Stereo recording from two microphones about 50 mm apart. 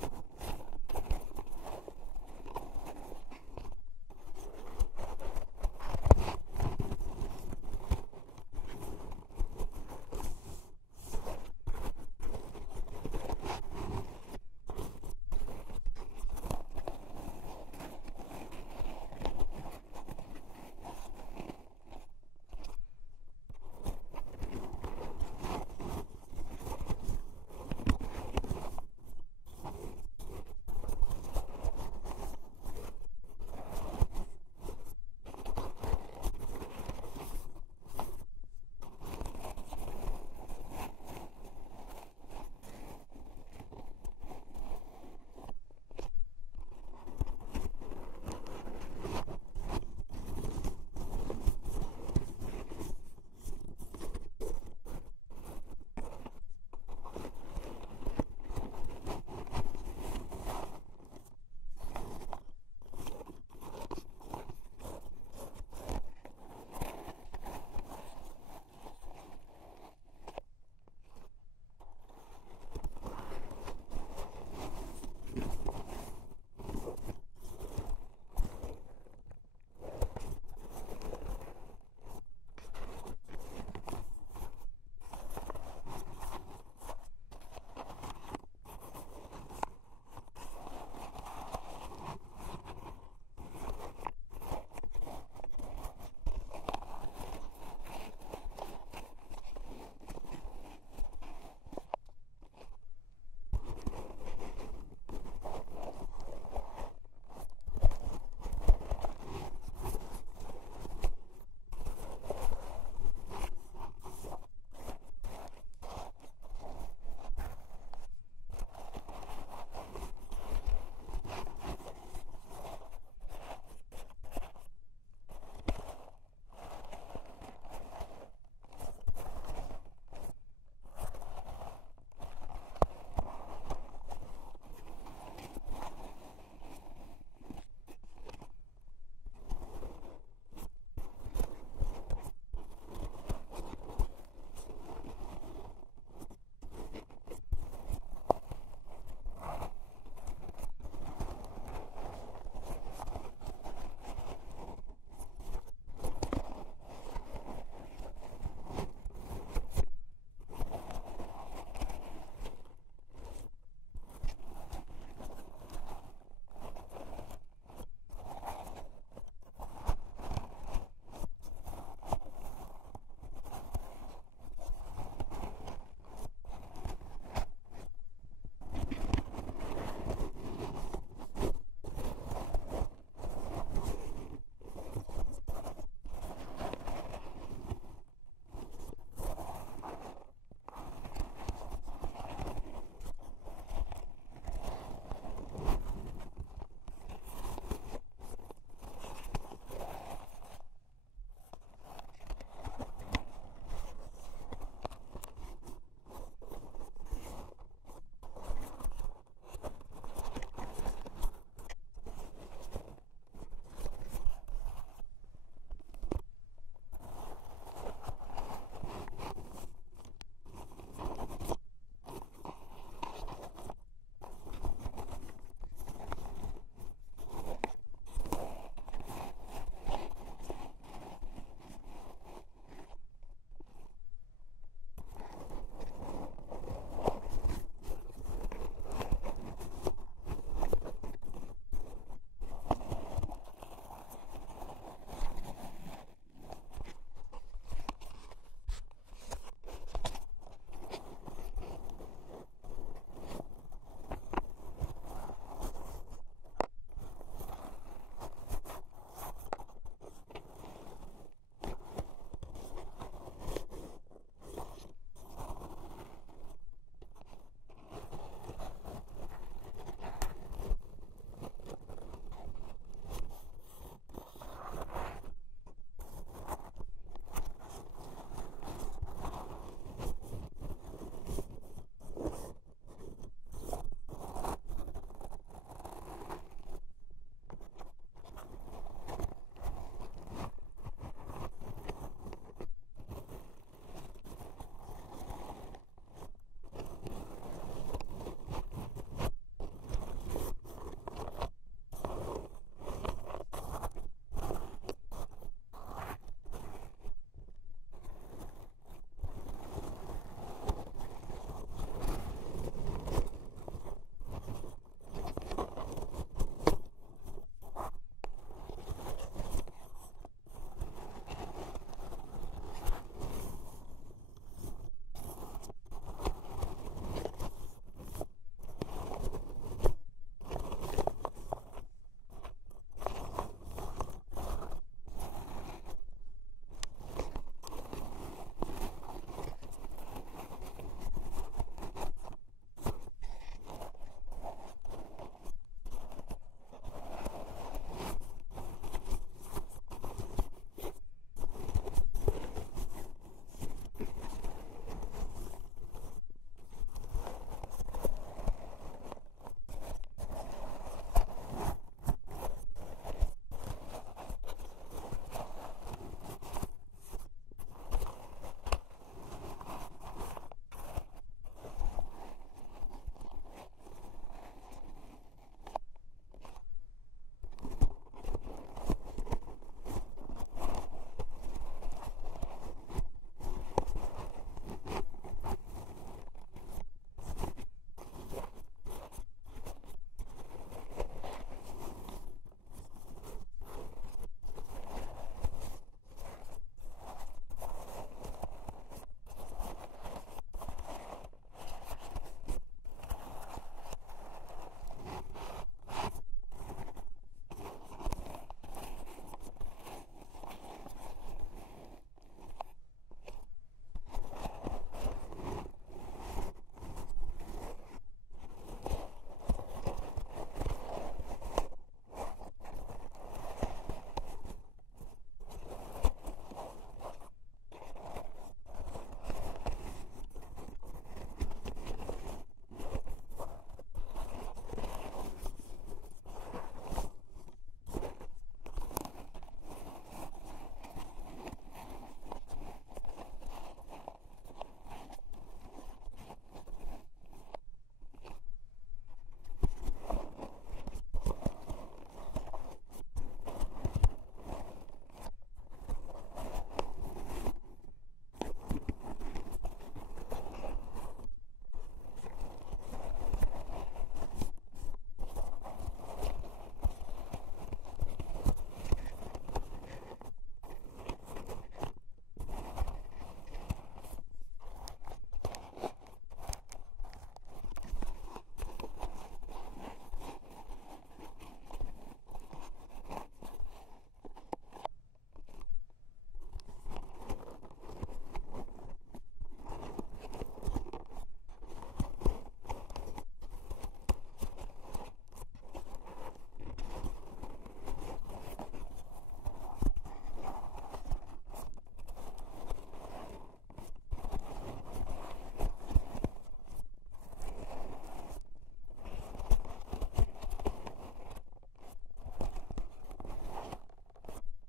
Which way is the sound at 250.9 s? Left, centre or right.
Centre.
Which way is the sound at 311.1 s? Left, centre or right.
Centre.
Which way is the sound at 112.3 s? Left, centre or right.
Right.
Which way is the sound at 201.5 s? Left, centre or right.
Left.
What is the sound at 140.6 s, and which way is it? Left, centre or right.
Zipper, right.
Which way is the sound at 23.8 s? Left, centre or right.
Right.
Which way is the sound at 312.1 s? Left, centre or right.
Centre.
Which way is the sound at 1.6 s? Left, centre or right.
Right.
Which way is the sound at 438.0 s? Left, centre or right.
Centre.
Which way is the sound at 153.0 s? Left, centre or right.
Centre.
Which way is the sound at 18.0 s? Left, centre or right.
Centre.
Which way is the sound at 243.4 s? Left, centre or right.
Centre.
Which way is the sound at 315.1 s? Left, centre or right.
Centre.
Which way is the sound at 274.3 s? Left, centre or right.
Centre.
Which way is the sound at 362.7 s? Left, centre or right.
Centre.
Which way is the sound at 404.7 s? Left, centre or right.
Right.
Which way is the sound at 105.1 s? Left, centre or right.
Centre.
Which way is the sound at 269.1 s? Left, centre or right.
Centre.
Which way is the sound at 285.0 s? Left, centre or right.
Right.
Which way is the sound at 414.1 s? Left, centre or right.
Centre.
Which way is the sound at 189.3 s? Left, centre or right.
Right.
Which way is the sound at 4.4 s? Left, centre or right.
Centre.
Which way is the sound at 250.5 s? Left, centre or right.
Centre.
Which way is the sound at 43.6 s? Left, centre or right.
Centre.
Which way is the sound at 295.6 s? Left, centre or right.
Centre.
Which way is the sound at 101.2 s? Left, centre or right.
Centre.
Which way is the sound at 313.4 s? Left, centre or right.
Centre.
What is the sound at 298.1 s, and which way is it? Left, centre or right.
Vehicle, centre.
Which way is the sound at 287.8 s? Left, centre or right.
Right.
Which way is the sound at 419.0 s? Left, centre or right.
Centre.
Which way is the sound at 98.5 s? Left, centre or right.
Centre.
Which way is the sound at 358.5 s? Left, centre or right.
Centre.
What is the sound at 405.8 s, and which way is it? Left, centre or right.
Zipper, right.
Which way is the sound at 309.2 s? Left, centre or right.
Centre.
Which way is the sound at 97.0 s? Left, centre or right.
Centre.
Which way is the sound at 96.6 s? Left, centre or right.
Centre.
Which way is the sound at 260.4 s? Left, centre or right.
Centre.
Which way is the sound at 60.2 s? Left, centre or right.
Centre.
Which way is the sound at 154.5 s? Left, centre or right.
Right.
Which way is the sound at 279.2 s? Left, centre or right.
Centre.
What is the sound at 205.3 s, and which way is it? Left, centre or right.
Biting, centre.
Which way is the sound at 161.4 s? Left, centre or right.
Right.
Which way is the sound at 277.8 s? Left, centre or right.
Centre.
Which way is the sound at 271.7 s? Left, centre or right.
Centre.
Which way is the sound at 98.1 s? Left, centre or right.
Right.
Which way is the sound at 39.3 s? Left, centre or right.
Centre.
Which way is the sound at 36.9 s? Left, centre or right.
Right.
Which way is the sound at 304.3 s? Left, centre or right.
Centre.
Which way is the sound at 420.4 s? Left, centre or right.
Right.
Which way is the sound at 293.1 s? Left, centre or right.
Centre.